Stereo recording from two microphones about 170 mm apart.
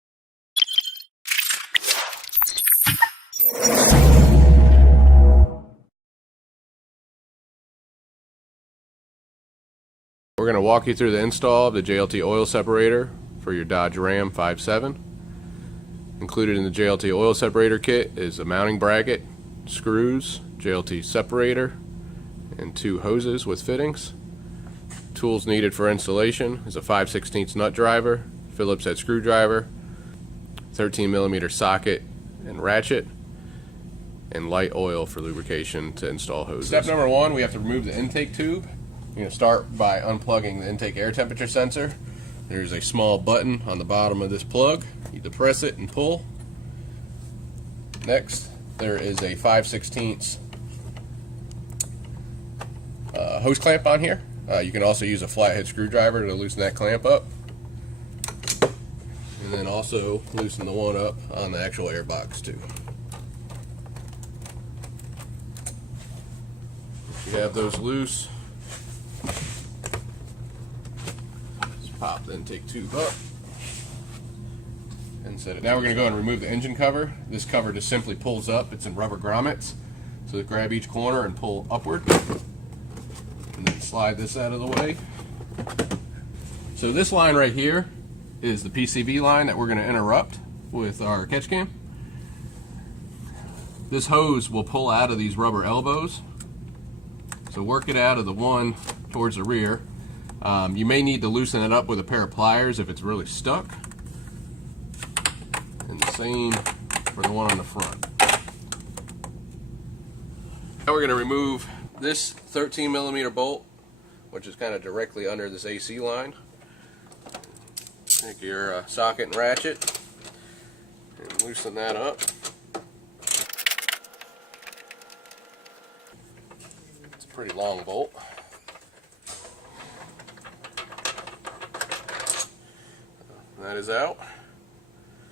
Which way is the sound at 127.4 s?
30° right (ahead or behind).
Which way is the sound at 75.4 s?
60° right (ahead or behind).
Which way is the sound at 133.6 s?
15° right (ahead or behind).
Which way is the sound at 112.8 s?
Centre (ahead or behind).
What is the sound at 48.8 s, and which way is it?
Speech, 60° right (ahead or behind).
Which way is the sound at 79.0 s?
45° right (ahead or behind).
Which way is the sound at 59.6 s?
55° right (ahead or behind).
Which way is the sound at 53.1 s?
60° right (ahead or behind).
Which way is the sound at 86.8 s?
50° left (ahead or behind).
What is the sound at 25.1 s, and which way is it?
Speech, 5° right (ahead or behind).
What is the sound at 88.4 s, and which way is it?
Speech, 45° left (ahead or behind).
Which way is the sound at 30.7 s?
Centre (ahead or behind).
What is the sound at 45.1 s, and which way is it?
Speech, 55° right (ahead or behind).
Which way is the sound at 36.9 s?
60° right (ahead or behind).